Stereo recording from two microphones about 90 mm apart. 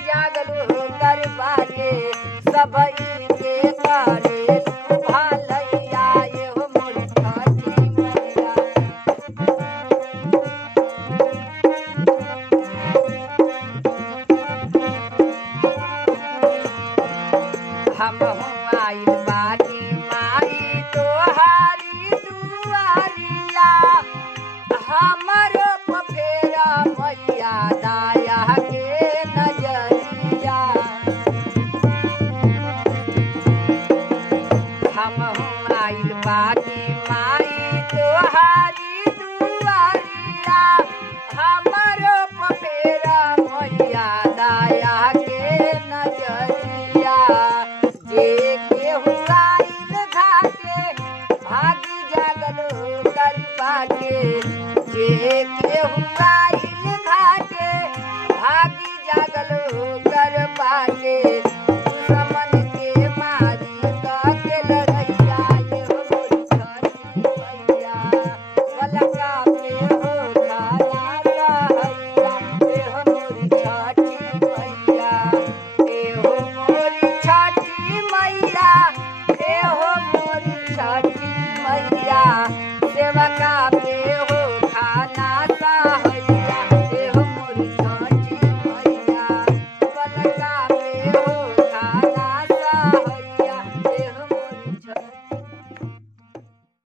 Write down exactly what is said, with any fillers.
जागलू कर बाटे सब के करे भलैया एहो मोर छठी मैया हम आइल बानी माई तोहारी दुआरिया हमर फेरा मैया दाया के नजरिया हम आइल बानी माई तोहारी दुआरिया हमर फेरा मैया दाया के नजरिया जे केहू आइल घाटे भागी जागल कर बाटे जे केहू आइल घाटे भागी जागल कर बाटे दुश्मन के मारी के लड़ैया एहो मोर छठी मैया बलका पे हो खाना सहैया एहो मोर छठी मैया एहो मोर छठी मैया एहो मोर छठी मैया सेवका पे हो खाना सहैया एहो मोर छठी मैया बलका पे हो खाना सहैया एहो मोर छठी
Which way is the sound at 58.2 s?
30° right (ahead or behind).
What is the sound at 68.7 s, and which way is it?
Music, 30° right (ahead or behind).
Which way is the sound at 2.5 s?
30° right (ahead or behind).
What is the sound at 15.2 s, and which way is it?
Music, 35° right (ahead or behind).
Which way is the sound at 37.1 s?
25° right (ahead or behind).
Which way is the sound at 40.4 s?
20° right (ahead or behind).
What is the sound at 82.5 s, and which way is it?
Tabla, 40° right (ahead or behind).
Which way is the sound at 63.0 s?
30° right (ahead or behind).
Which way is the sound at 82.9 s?
30° right (ahead or behind).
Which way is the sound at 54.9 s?
30° right (ahead or behind).